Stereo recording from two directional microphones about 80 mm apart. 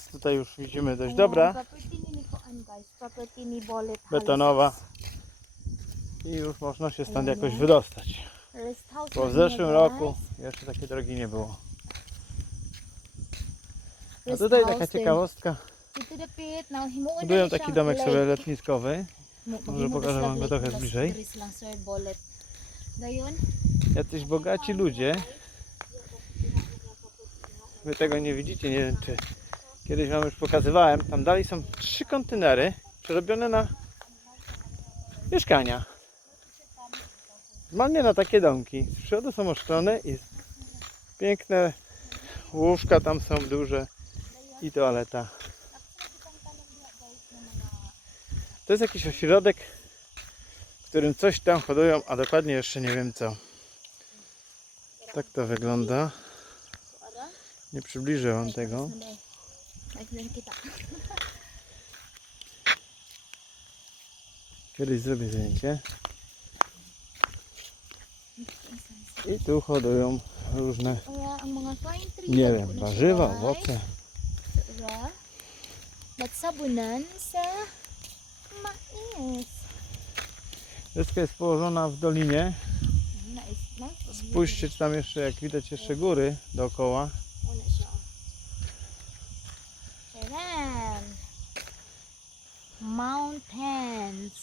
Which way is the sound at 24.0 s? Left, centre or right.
Centre.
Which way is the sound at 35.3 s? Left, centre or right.
Left.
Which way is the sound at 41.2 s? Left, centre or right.
Left.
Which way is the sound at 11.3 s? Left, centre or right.
Left.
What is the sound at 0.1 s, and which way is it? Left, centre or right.
Speech, left.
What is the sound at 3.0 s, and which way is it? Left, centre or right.
Speech, left.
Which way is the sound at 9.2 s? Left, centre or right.
Left.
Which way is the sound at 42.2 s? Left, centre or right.
Centre.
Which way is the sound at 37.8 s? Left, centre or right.
Left.